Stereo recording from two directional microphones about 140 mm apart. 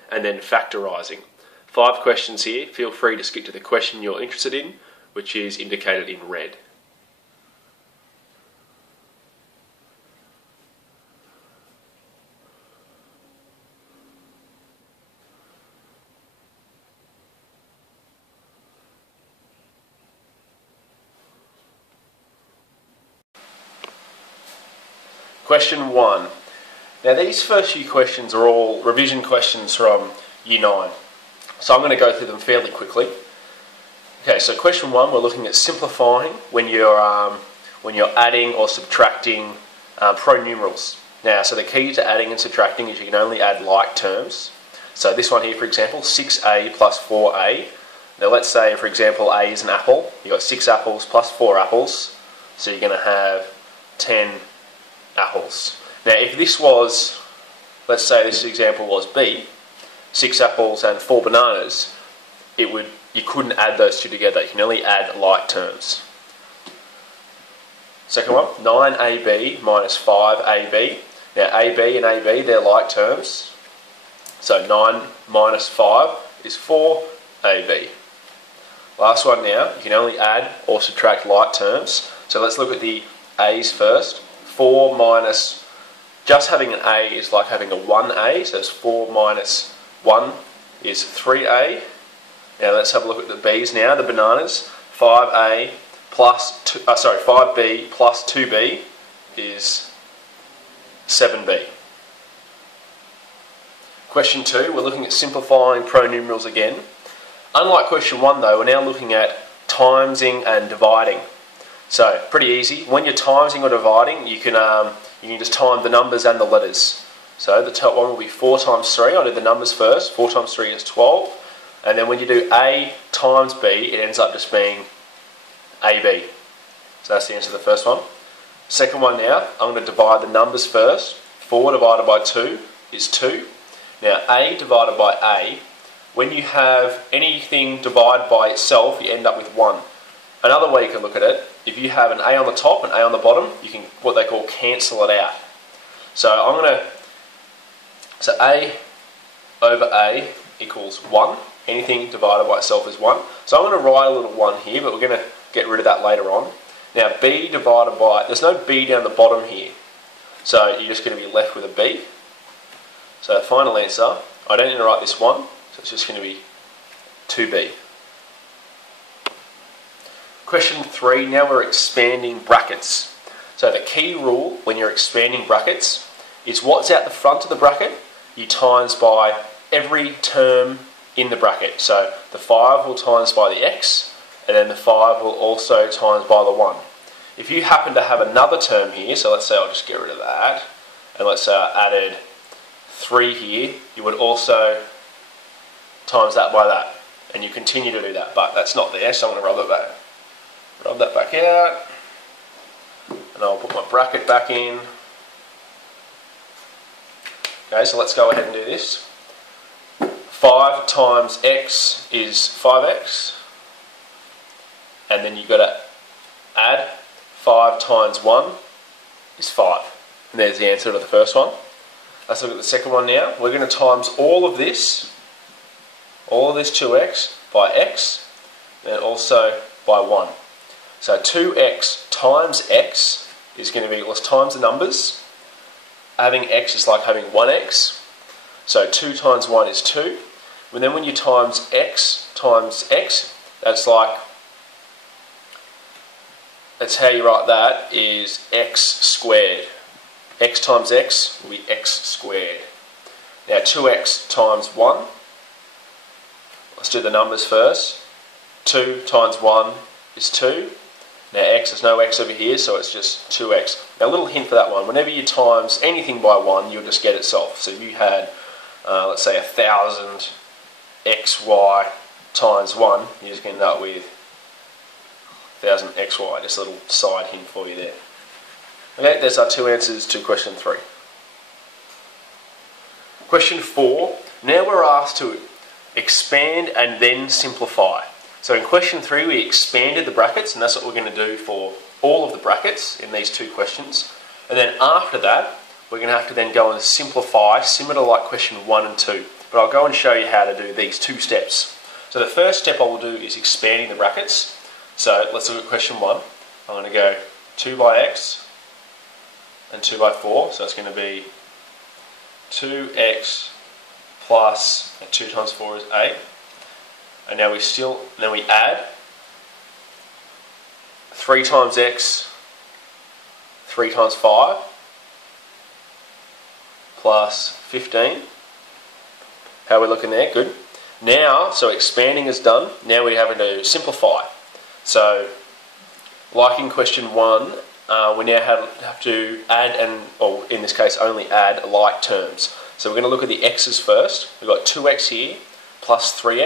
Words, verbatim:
and then factorising. Five questions here. Feel free to stick to the question you're interested in, which is indicated in red. Question one. Now these first few questions are all revision questions from Year nine. So I'm going to go through them fairly quickly. Okay, so question one, we're looking at simplifying when you're, um, when you're adding or subtracting uh, pronumerals. Now, so the key to adding and subtracting is you can only add like terms. So this one here, for example, six A plus four A. Now let's say, for example, A is an apple. You've got six apples plus four apples. So you're going to have ten apples. Now if this was, let's say this example was B, six apples and four bananas, it would, you couldn't add those two together. You can only add like terms. Second one, nine A B minus five A B. Now A B and A B, they're like terms. So nine minus five is four A B. Last one now, you can only add or subtract like terms. So let's look at the A's first. four minus, just having an A is like having a one A, so it's four minus one is three A. Now let's have a look at the B's now, the bananas. five A plus, two, uh, sorry, five B plus two B is seven B. Question two, we're looking at simplifying pronumerals again. Unlike question one though, we're now looking at timesing and dividing. So, pretty easy. When you're timesing or dividing, you can, um, you can just time the numbers and the letters. So, the top one will be four times three. I'll do the numbers first. four times three is twelve. And then when you do A times B, it ends up just being A B. So, that's the answer to the first one. Second one now, I'm going to divide the numbers first. four divided by two is two. Now, A divided by A, when you have anything divided by itself, you end up with one. Another way you can look at it, if you have an A on the top and A on the bottom, you can what they call cancel it out. So I'm going to, so A over A equals one. Anything divided by itself is one. So I'm going to write a little one here, but we're going to get rid of that later on. Now B divided by, there's no B down the bottom here. So you're just going to be left with a B. So final answer, I don't need to write this one, so it's just going to be two B. Question three, now we're expanding brackets. So the key rule when you're expanding brackets is what's out the front of the bracket, you times by every term in the bracket. So the five will times by the X, and then the five will also times by the one. If you happen to have another term here, so let's say I'll just get rid of that, and let's say I added three here, you would also times that by that, and you continue to do that, but that's not there, so I'm going to rub it back. Rub that back out, and I'll put my bracket back in. Okay, so let's go ahead and do this. five times x is five x, and then you've got to add five times one is five. And there's the answer to the first one. Let's look at the second one now. We're going to times all of this, all of this two x by x, and also by one. So two x times x is going to be, let's times the numbers. Having x is like having one x. So two times one is two. And then when you times x times x, that's like, that's how you write that, is x squared. X times x will be x squared. Now two x times one, let's do the numbers first. two times one is two. Now x, there's no x over here, so it's just two x. Now a little hint for that one, whenever you times anything by one, you'll just get itself. So if you had, uh, let's say, a thousand xy times one, you're just going to end up with one thousand xy, just a little side hint for you there. Okay, there's our two answers to question three. Question four, now we're asked to expand and then simplify. So in question three we expanded the brackets, and that's what we're going to do for all of the brackets in these two questions. And then after that, we're going to have to then go and simplify, similar like question one and two. But I'll go and show you how to do these two steps. So the first step I will do is expanding the brackets. So let's look at question one. I'm going to go two by x and two by four. So it's going to be two x plus, and two times four is eight. And now we still, then we add three times x, three times five, plus fifteen. How are we looking there? Good. Now, so expanding is done. Now we're having to simplify. So, like in question one, uh, we now have, have to add and, or in this case, only add like terms. So we're going to look at the x's first. We've got two x here plus three x.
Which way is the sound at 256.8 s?
35° left (ahead or behind).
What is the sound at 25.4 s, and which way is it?
Speech, 25° left (ahead or behind).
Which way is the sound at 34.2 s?
30° left (ahead or behind).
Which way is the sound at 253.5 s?
30° left (ahead or behind).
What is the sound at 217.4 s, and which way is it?
Speech, 40° left (ahead or behind).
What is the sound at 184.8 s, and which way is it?
A man's voice, 30° left (ahead or behind).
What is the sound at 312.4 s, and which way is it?
Speech, 45° left (ahead or behind).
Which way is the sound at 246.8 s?
35° left (ahead or behind).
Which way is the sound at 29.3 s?
60° left (ahead or behind).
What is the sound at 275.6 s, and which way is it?
Speech, 30° left (ahead or behind).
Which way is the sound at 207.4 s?
35° left (ahead or behind).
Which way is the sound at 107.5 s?
35° left (ahead or behind).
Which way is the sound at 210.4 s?
30° left (ahead or behind).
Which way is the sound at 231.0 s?
40° left (ahead or behind).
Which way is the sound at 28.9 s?
40° left (ahead or behind).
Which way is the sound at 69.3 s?
30° left (ahead or behind).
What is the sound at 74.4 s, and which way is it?
Speech, 30° left (ahead or behind).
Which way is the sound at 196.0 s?
30° left (ahead or behind).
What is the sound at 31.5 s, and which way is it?
Speech, 30° left (ahead or behind).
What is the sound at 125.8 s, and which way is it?
Speech, 25° left (ahead or behind).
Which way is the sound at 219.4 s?
30° left (ahead or behind).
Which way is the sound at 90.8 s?
25° left (ahead or behind).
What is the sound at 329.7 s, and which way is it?
Speech, 25° left (ahead or behind).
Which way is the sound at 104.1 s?
30° left (ahead or behind).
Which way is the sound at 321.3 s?
20° left (ahead or behind).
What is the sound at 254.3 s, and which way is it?
Speech, 35° left (ahead or behind).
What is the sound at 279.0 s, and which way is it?
Speech, 35° left (ahead or behind).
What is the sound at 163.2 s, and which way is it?
Speech, 30° left (ahead or behind).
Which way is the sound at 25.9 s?
10° left (ahead or behind).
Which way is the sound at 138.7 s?
35° left (ahead or behind).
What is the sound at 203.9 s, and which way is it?
Speech, 25° left (ahead or behind).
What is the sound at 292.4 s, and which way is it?
Speech, 30° left (ahead or behind).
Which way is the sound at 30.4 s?
40° left (ahead or behind).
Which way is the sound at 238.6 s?
35° left (ahead or behind).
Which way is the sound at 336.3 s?
40° left (ahead or behind).